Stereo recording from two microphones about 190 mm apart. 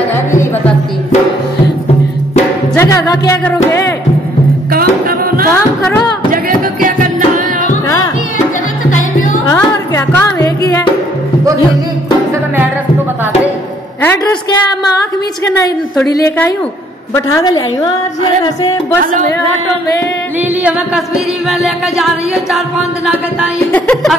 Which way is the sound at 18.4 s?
20° left (ahead or behind).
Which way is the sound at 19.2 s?
15° left (ahead or behind).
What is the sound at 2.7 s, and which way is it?
Music, 15° left (ahead or behind).